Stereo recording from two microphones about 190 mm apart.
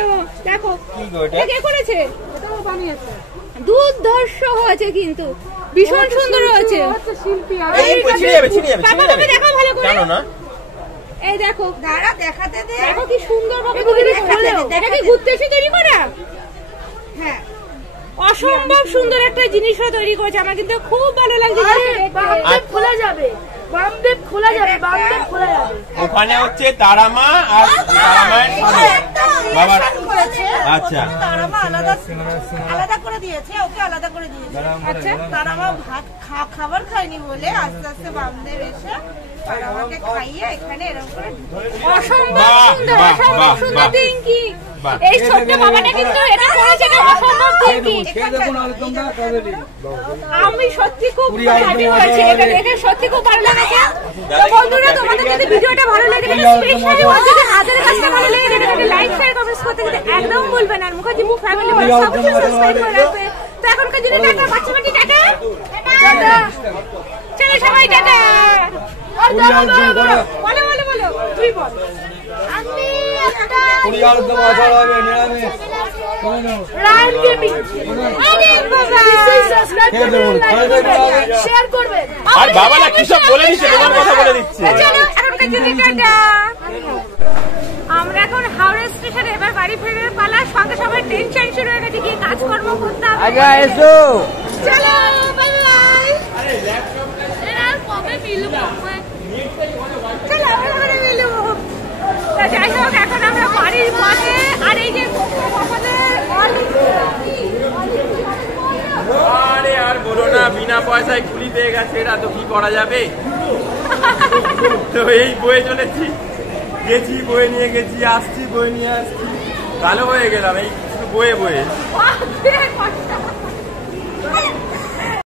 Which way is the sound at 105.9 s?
15° left (ahead or behind).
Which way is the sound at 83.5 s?
20° right (ahead or behind).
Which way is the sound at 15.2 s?
35° right (ahead or behind).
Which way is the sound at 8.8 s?
40° right (ahead or behind).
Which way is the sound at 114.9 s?
10° right (ahead or behind).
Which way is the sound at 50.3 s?
35° right (ahead or behind).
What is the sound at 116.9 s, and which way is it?
A man's voice, 15° right (ahead or behind).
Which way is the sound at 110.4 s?
Centre (ahead or behind).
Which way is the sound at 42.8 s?
50° right (ahead or behind).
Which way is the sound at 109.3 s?
15° left (ahead or behind).